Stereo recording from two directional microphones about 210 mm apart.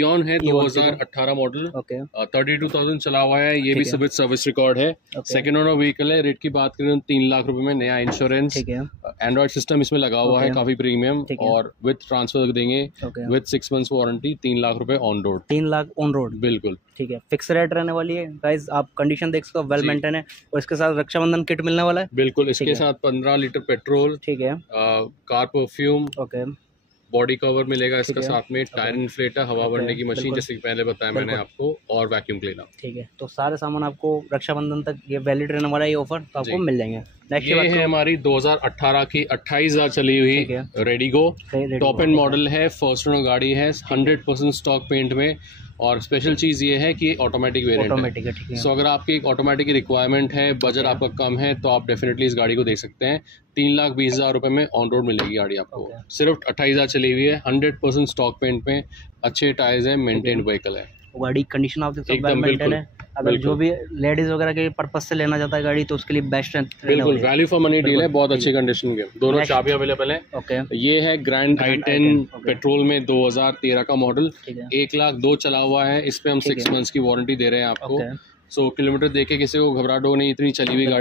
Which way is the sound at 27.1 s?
55° left (ahead or behind).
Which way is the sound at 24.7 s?
55° left (ahead or behind).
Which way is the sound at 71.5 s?
40° left (ahead or behind).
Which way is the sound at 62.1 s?
35° left (ahead or behind).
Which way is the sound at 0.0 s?
55° left (ahead or behind).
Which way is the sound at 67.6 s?
20° left (ahead or behind).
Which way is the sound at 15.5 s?
10° right (ahead or behind).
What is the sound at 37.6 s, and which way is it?
A man's voice, 50° left (ahead or behind).